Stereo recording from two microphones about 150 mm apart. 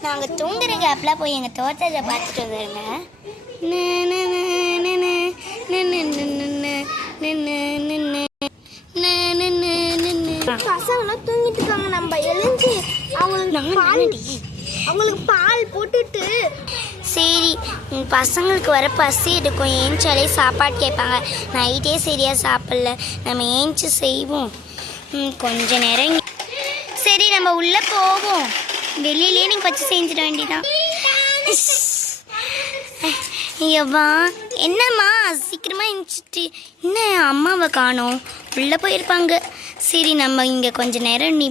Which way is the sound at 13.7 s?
40° left (ahead or behind).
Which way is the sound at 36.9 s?
Centre (ahead or behind).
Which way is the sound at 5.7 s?
Centre (ahead or behind).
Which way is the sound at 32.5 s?
Centre (ahead or behind).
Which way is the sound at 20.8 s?
Centre (ahead or behind).